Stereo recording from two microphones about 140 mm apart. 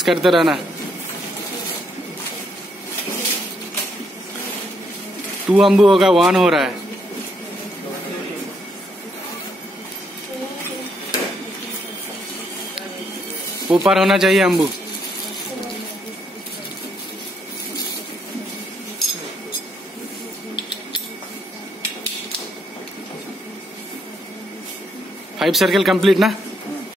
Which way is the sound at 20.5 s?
35° left (ahead or behind).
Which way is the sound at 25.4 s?
Centre (ahead or behind).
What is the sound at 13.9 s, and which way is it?
A man's voice, 5° right (ahead or behind).